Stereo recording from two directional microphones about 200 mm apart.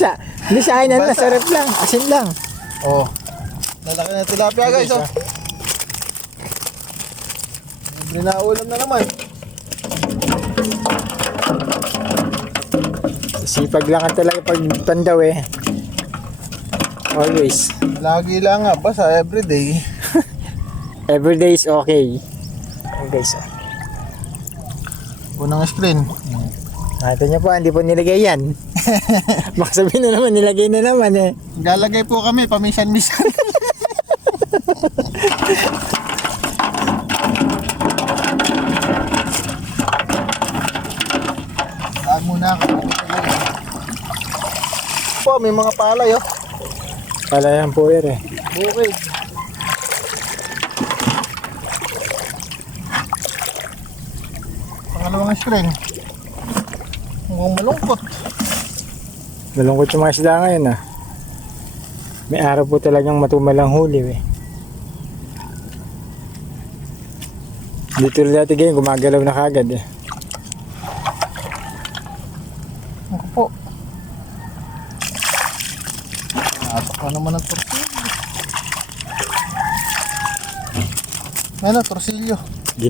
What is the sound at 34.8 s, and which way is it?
Speech, 15° right (ahead or behind).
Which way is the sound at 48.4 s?
55° left (ahead or behind).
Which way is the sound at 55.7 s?
45° left (ahead or behind).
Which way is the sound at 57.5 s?
10° right (ahead or behind).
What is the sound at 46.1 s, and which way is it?
Trickle, 20° left (ahead or behind).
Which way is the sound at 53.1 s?
60° left (ahead or behind).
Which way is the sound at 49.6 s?
55° left (ahead or behind).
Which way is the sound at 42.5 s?
5° left (ahead or behind).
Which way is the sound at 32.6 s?
15° right (ahead or behind).